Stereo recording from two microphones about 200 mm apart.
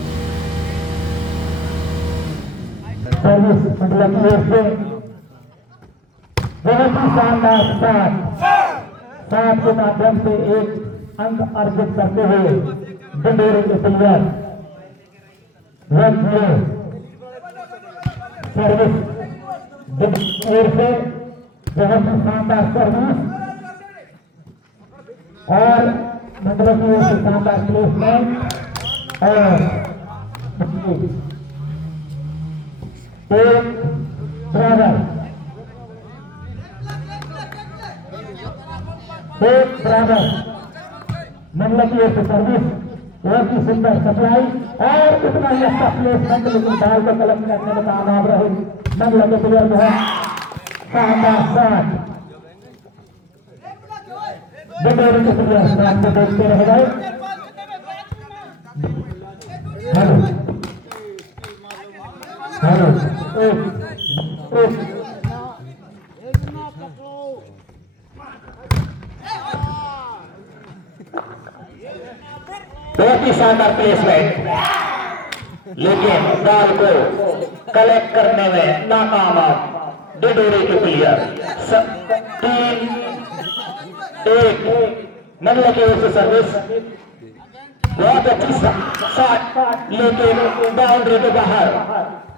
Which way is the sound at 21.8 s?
55° left (ahead or behind).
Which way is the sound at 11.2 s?
60° left (ahead or behind).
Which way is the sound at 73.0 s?
50° left (ahead or behind).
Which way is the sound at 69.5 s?
45° left (ahead or behind).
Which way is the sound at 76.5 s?
50° left (ahead or behind).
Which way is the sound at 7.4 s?
60° left (ahead or behind).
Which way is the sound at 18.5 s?
45° left (ahead or behind).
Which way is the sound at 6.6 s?
60° left (ahead or behind).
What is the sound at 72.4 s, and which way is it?
Music, 10° left (ahead or behind).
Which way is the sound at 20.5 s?
35° left (ahead or behind).